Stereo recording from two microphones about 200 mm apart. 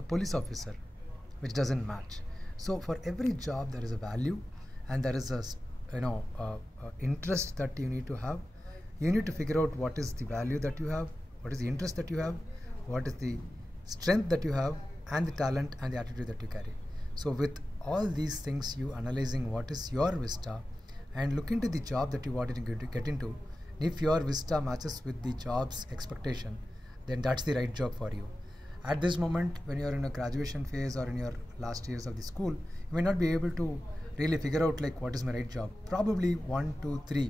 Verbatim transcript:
police officer, which doesn't match. So for every job there is a value, and there is a you know uh, uh, interest that you need to have. You need to figure out what is the value that you have, what is the interest that you have, what is the strength that you have, and the talent and the attitude that you carry. So with all these things, you analyzing what is your Vista and look into the job that you wanted to get into. If your Vista matches with the job's expectation, then that's the right job for you. At this moment, when you're in a graduation phase or in your last years of the school, you may not be able to really figure out like what is my right job. Probably one, two, three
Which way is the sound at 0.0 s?
Centre (ahead or behind).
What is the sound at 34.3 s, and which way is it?
Speech, 20° right (ahead or behind).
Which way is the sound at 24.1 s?
20° right (ahead or behind).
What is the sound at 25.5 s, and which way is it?
Speech, 20° right (ahead or behind).